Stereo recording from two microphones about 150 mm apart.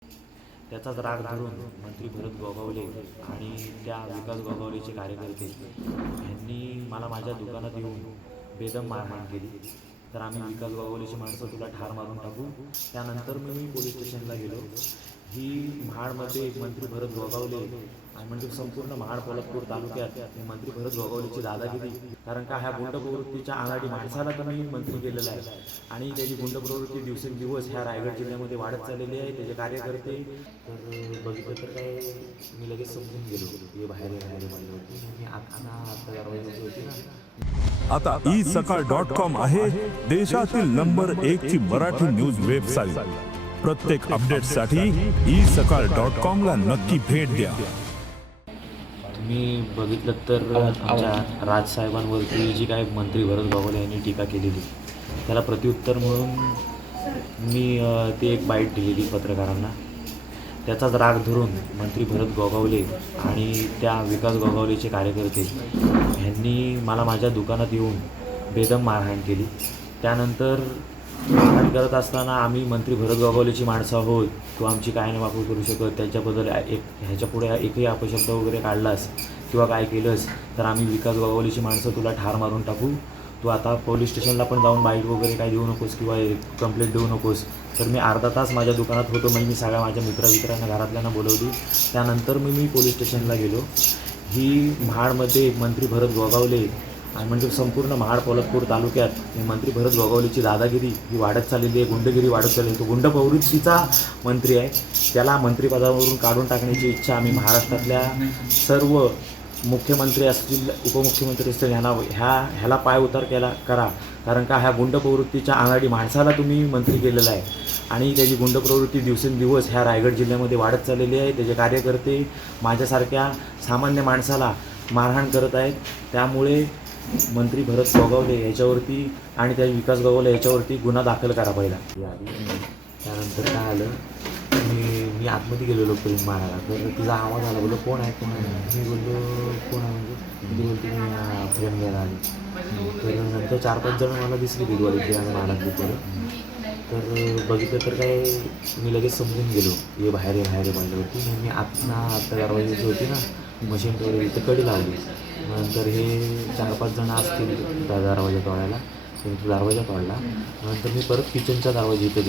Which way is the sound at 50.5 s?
Centre (ahead or behind).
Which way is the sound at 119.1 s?
20° left (ahead or behind).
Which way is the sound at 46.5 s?
Centre (ahead or behind).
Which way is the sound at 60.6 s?
5° left (ahead or behind).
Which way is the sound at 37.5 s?
Centre (ahead or behind).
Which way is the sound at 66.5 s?
5° left (ahead or behind).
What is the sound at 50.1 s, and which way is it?
Speech, 10° left (ahead or behind).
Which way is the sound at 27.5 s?
25° left (ahead or behind).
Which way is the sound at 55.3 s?
5° left (ahead or behind).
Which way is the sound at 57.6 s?
5° left (ahead or behind).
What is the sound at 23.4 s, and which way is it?
Speech, 25° left (ahead or behind).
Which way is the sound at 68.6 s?
5° left (ahead or behind).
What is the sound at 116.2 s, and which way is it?
Speech, 20° left (ahead or behind).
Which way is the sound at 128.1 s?
20° left (ahead or behind).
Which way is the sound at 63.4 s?
5° left (ahead or behind).